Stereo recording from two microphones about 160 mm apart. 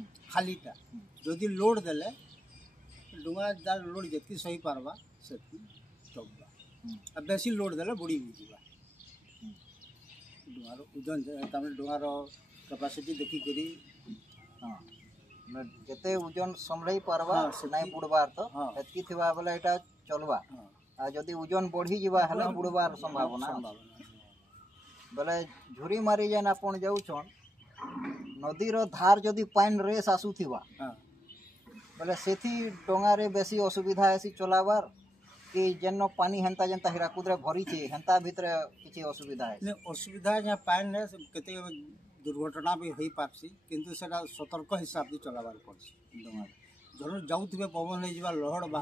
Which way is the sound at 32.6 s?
15° right (ahead or behind).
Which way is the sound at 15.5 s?
15° right (ahead or behind).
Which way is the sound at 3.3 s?
5° left (ahead or behind).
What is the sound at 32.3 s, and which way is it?
A man's voice, 20° right (ahead or behind).